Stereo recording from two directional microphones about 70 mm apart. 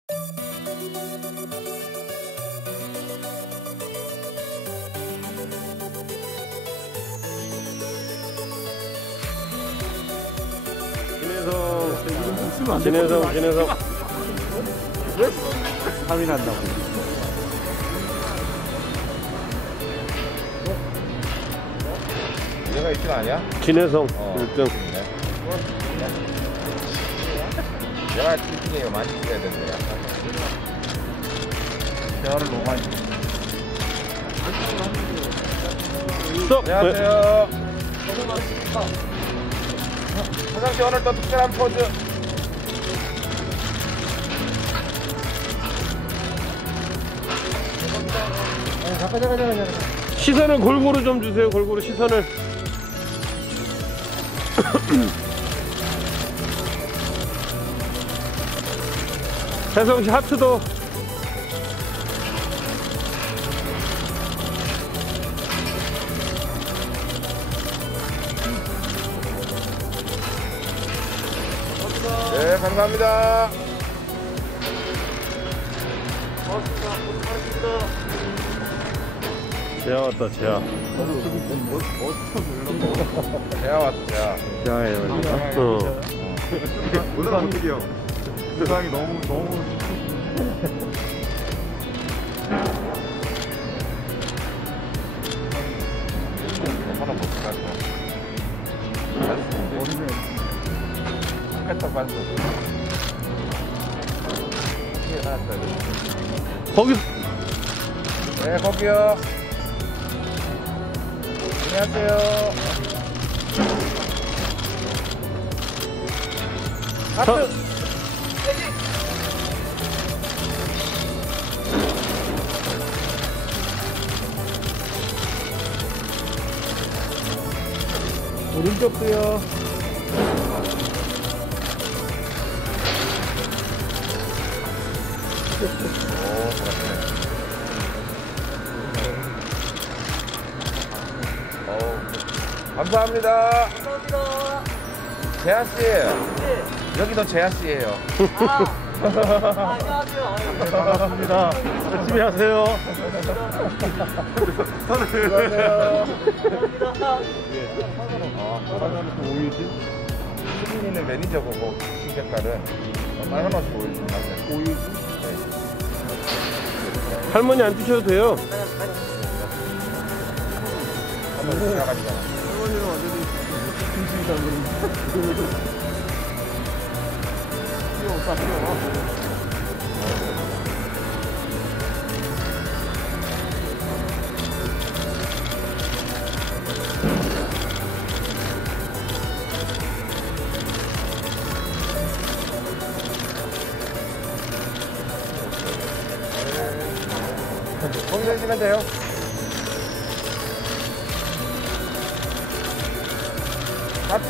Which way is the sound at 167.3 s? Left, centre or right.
Centre.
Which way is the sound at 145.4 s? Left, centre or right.
Right.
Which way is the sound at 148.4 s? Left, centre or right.
Centre.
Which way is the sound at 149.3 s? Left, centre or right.
Right.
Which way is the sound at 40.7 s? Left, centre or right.
Right.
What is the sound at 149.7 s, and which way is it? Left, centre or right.
Speech, centre.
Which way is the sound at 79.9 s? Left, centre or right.
Centre.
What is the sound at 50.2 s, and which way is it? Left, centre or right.
Speech, centre.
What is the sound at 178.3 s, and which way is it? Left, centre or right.
Speech, centre.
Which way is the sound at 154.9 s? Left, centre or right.
Right.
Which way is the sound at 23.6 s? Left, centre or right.
Centre.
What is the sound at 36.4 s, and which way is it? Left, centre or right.
Speech, centre.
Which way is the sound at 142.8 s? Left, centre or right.
Right.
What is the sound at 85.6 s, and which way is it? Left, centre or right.
Speech, centre.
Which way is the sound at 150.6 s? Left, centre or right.
Right.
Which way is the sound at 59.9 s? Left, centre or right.
Centre.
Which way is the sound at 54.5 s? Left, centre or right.
Centre.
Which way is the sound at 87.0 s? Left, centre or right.
Right.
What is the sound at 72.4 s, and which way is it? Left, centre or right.
Speech, right.